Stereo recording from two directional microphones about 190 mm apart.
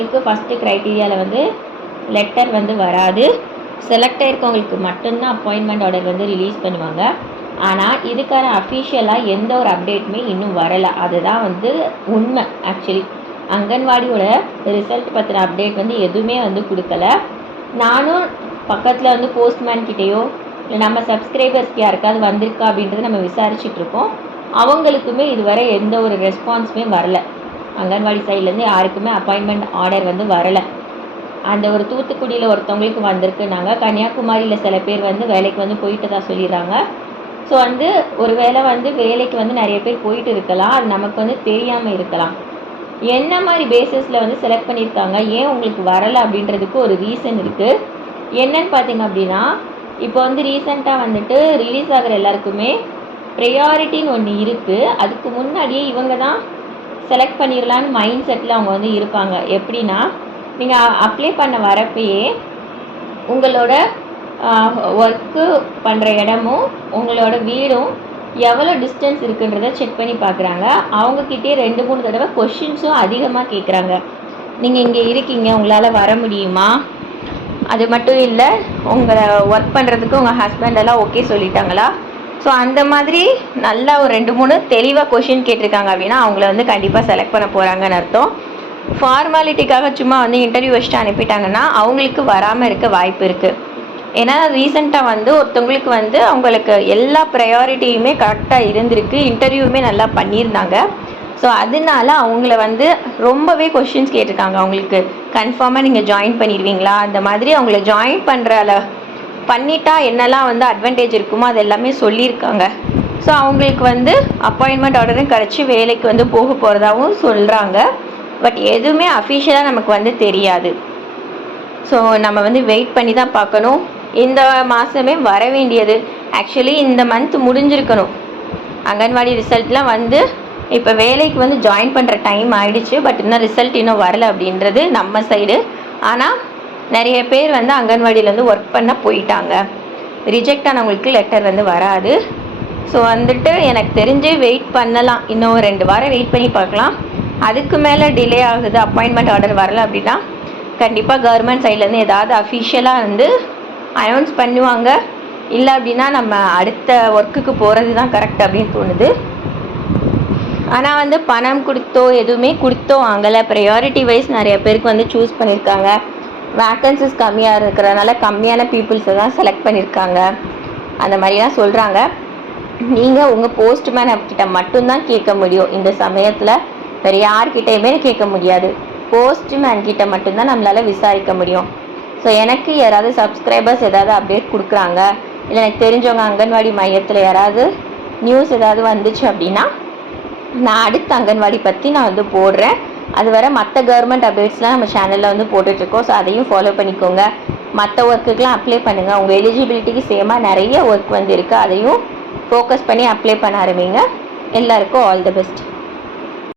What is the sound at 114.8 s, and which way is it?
A woman's voice, 5° left (ahead or behind).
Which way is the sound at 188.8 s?
15° right (ahead or behind).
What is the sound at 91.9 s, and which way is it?
A woman's voice, centre (ahead or behind).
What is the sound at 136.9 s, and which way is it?
A woman's voice, centre (ahead or behind).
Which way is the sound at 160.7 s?
5° right (ahead or behind).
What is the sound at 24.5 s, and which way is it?
A woman's voice, 30° right (ahead or behind).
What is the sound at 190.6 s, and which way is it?
A woman's voice, 20° right (ahead or behind).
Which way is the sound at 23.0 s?
30° right (ahead or behind).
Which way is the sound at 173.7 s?
20° right (ahead or behind).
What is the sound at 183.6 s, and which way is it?
A woman's voice, 15° right (ahead or behind).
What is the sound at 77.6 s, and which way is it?
A woman's voice, 5° right (ahead or behind).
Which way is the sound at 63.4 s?
30° right (ahead or behind).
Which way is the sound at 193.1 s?
15° right (ahead or behind).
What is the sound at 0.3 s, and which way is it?
A woman's voice, 35° right (ahead or behind).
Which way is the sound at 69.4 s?
30° right (ahead or behind).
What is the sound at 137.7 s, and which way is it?
A woman's voice, centre (ahead or behind).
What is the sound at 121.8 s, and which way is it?
A woman's voice, 5° right (ahead or behind).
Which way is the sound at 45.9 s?
30° right (ahead or behind).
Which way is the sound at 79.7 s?
10° right (ahead or behind).